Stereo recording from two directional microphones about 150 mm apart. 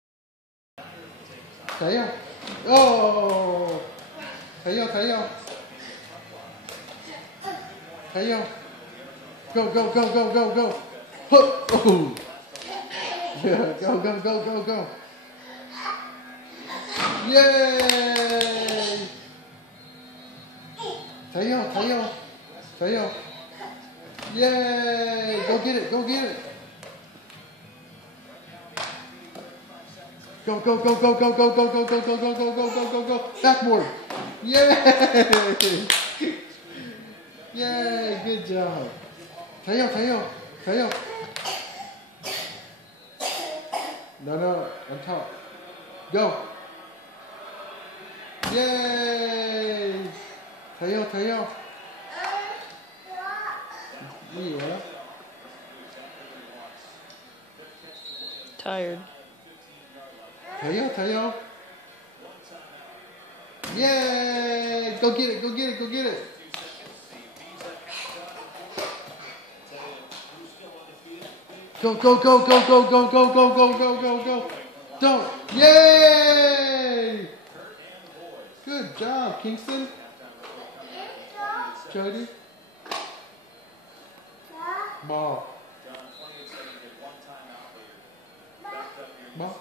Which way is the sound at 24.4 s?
75° left (ahead or behind).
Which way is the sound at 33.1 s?
75° left (ahead or behind).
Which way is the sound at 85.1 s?
70° left (ahead or behind).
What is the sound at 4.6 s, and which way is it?
A man's voice, 75° left (ahead or behind).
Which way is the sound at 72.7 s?
35° left (ahead or behind).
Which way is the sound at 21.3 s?
75° left (ahead or behind).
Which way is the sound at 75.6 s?
80° left.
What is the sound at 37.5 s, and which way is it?
Speech, 70° left (ahead or behind).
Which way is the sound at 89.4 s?
90° left.